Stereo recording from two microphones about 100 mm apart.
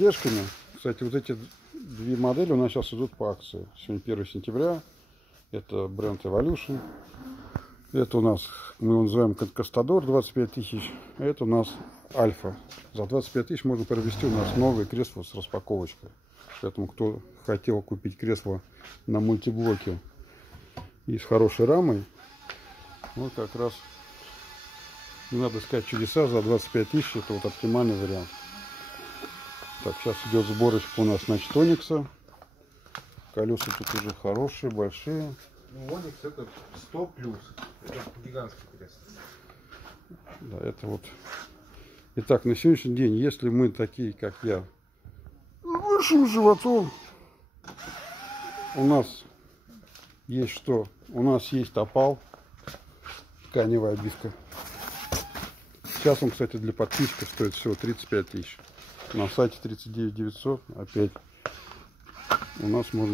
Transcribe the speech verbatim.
Дешками. Кстати, вот эти две модели у нас сейчас идут по акции. Сегодня первое сентября. Это бренд Evolution. Это у нас, мы его называем Кастадор, двадцать пять тысяч. Это у нас Альфа. За двадцать пять тысяч можно приобрести у нас новое кресло с распаковочкой. Поэтому, кто хотел купить кресло на мультиблоке и с хорошей рамой, вот как раз не надо искать чудеса. За двадцать пять тысяч это вот оптимальный вариант. Так, сейчас идет сборочка у нас, значит, Оникса. Колеса тут уже хорошие, большие. Ну, Оникс это сто плюс. Это гигантский кресло. Да, это вот. Итак, на сегодняшний день, если мы такие, как я, с большим животом, у нас есть что? У нас есть опал, тканевая обивка. Сейчас он, кстати, для подписчиков стоит всего тридцать пять тысяч. На сайте тридцать девять девятьсот. Опять у нас можно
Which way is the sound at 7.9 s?
15° left (ahead or behind).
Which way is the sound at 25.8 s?
20° left (ahead or behind).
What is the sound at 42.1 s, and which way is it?
Speech, 15° left (ahead or behind).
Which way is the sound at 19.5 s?
60° left (ahead or behind).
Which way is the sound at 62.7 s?
25° left (ahead or behind).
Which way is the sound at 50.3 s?
20° left (ahead or behind).